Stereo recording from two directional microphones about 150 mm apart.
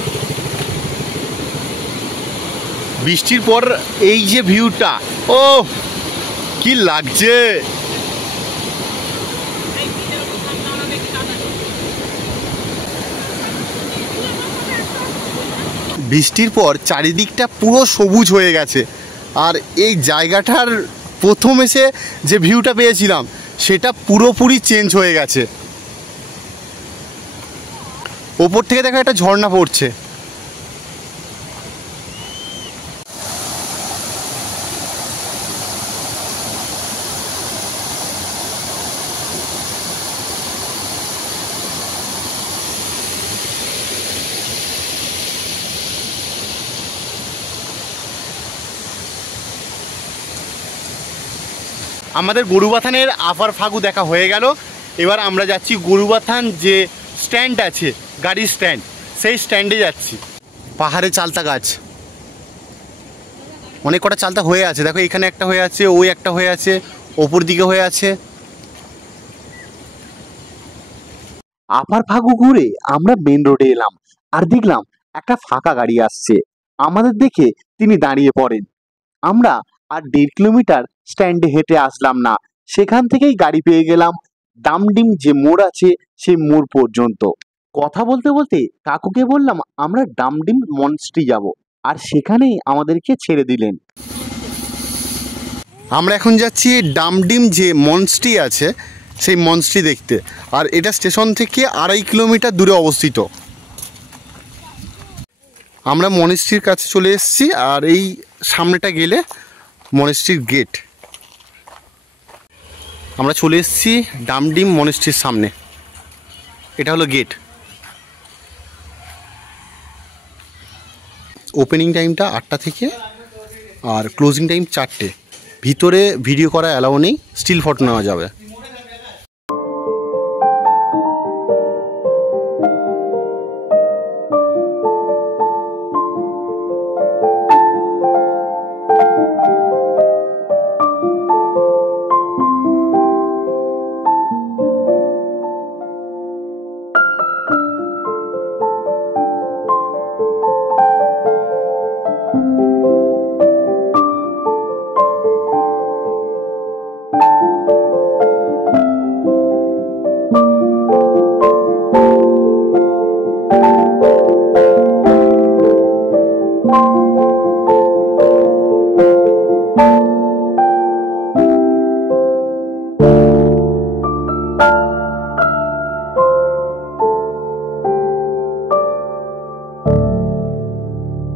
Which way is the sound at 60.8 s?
20° right (ahead or behind).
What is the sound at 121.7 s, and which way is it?
Speech, 20° right (ahead or behind).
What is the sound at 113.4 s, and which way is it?
Speech, 10° right (ahead or behind).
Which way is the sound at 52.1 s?
10° right (ahead or behind).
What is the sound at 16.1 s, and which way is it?
Speech, 25° right (ahead or behind).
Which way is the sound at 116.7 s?
5° right (ahead or behind).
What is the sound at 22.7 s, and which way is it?
Speech, 30° right (ahead or behind).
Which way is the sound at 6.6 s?
25° right (ahead or behind).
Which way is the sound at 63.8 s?
25° right (ahead or behind).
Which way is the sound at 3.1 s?
25° right (ahead or behind).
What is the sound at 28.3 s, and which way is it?
Speech, 30° right (ahead or behind).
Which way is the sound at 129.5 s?
Centre (ahead or behind).